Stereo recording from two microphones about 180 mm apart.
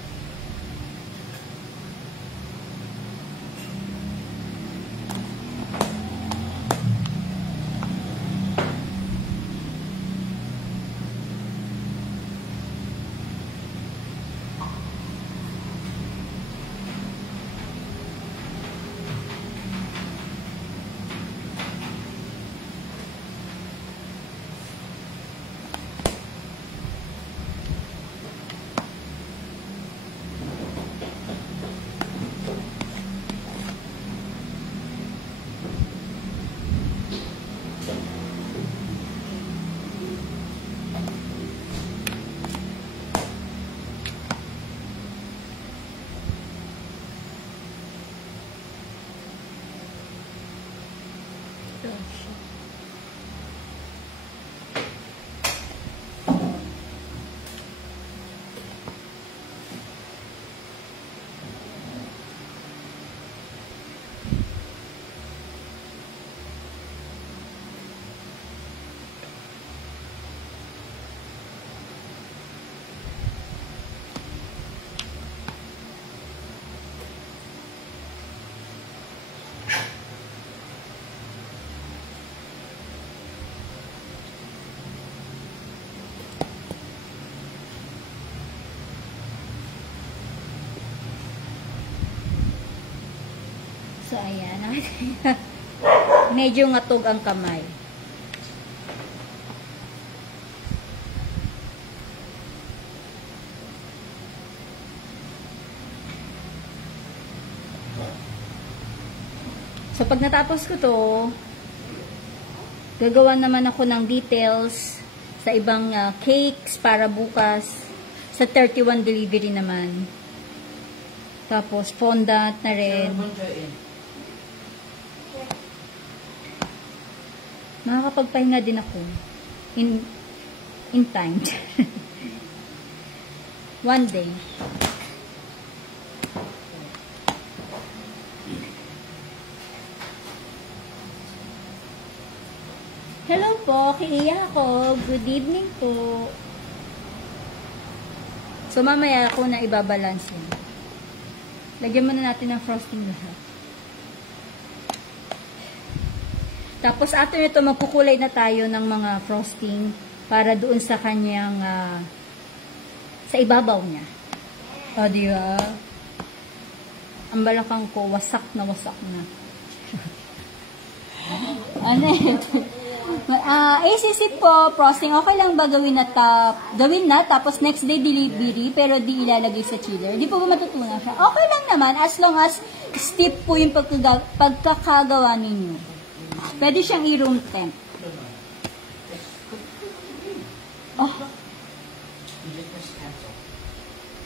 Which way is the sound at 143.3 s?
40° left (ahead or behind).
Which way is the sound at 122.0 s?
50° left (ahead or behind).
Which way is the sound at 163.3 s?
50° left (ahead or behind).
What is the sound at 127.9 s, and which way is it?
A woman's voice, 50° left (ahead or behind).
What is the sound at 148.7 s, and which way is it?
A woman's voice, 55° left (ahead or behind).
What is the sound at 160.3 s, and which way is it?
A woman's voice, 50° left (ahead or behind).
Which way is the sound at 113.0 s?
50° left (ahead or behind).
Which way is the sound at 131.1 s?
45° left (ahead or behind).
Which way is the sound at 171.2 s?
30° left (ahead or behind).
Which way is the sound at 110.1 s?
55° left (ahead or behind).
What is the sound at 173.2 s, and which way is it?
A woman's voice, 20° left (ahead or behind).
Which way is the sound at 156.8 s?
55° left (ahead or behind).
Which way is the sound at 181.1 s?
25° left (ahead or behind).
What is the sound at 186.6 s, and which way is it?
A woman's voice, 25° left (ahead or behind).